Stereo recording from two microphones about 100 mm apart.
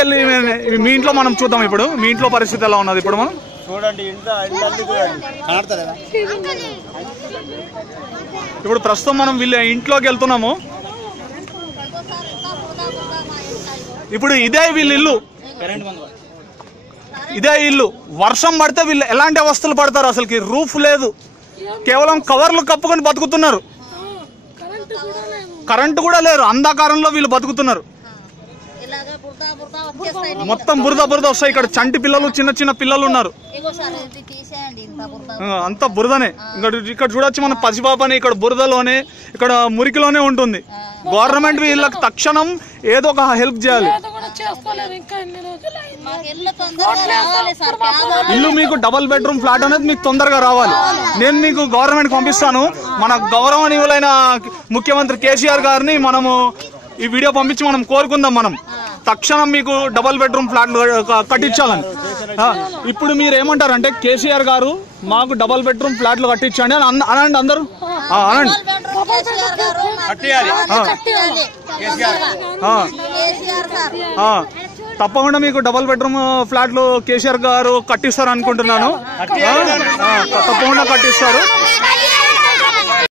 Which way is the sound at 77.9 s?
15° left (ahead or behind).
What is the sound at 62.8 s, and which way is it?
A man's voice, 70° left (ahead or behind).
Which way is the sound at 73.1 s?
35° right (ahead or behind).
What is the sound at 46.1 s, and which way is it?
Speech, 90° left.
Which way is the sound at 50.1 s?
35° left (ahead or behind).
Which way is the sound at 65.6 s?
50° left (ahead or behind).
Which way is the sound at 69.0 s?
40° right (ahead or behind).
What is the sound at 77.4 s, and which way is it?
Speech, 30° left (ahead or behind).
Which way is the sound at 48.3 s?
55° left (ahead or behind).